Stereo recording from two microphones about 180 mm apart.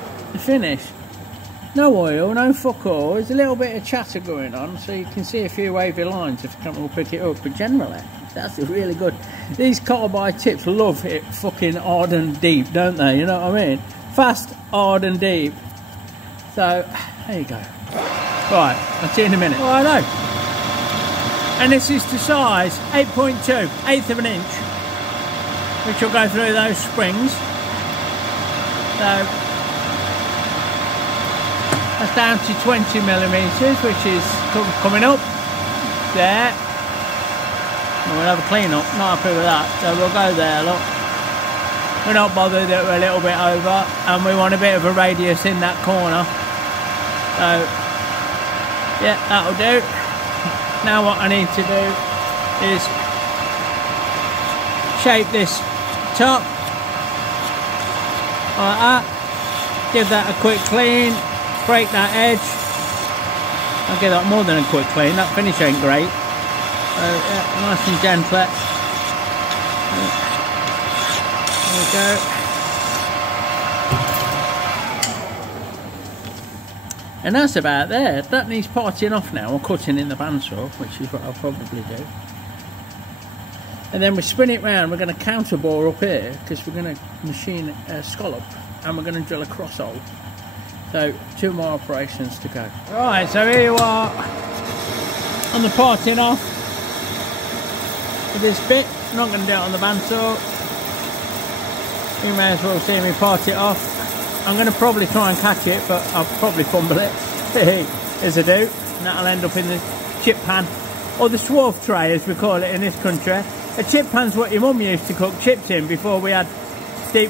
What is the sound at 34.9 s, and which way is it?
A man's voice, 5° right (ahead or behind).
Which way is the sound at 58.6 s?
10° left (ahead or behind).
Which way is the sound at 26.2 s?
5° right (ahead or behind).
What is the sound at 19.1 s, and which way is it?
Speech, 10° right (ahead or behind).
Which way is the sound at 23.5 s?
5° right (ahead or behind).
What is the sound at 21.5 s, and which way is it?
Speech, 5° right (ahead or behind).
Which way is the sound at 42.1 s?
10° right (ahead or behind).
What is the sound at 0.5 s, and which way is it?
Speech, 10° right (ahead or behind).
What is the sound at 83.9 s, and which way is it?
Speech, 20° right (ahead or behind).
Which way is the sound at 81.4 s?
25° right (ahead or behind).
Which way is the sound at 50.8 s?
Centre (ahead or behind).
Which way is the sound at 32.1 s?
5° right (ahead or behind).